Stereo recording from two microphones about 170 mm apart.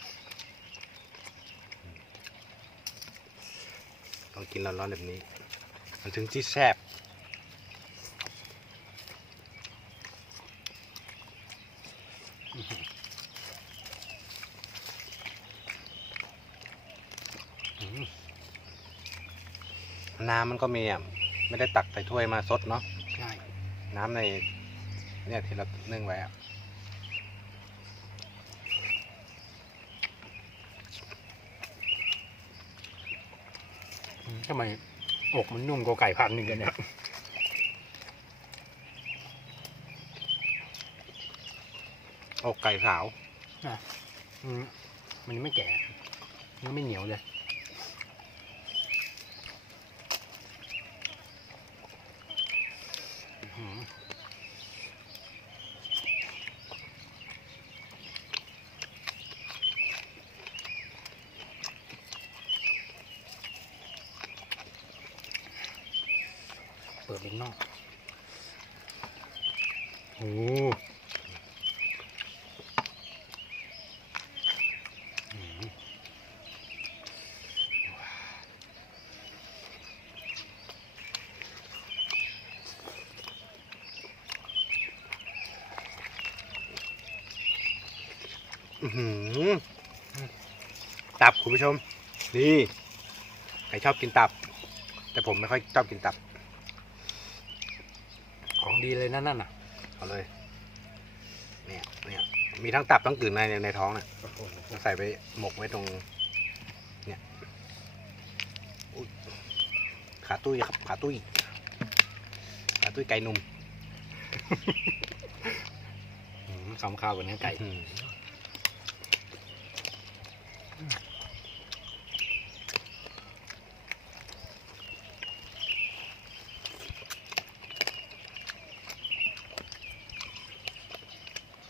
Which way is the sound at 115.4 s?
10° left (ahead or behind).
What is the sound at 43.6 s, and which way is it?
Speech, 10° left (ahead or behind).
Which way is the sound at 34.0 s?
15° left (ahead or behind).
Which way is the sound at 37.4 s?
30° left (ahead or behind).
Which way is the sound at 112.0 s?
35° left (ahead or behind).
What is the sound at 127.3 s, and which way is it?
Clip-clop, 35° left (ahead or behind).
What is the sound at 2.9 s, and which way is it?
Rowboat, 25° right (ahead or behind).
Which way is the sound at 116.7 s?
10° left (ahead or behind).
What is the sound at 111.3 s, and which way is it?
Keys jangling, 35° left (ahead or behind).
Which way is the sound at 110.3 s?
5° right (ahead or behind).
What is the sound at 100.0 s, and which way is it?
Speech, 5° right (ahead or behind).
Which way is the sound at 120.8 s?
10° left (ahead or behind).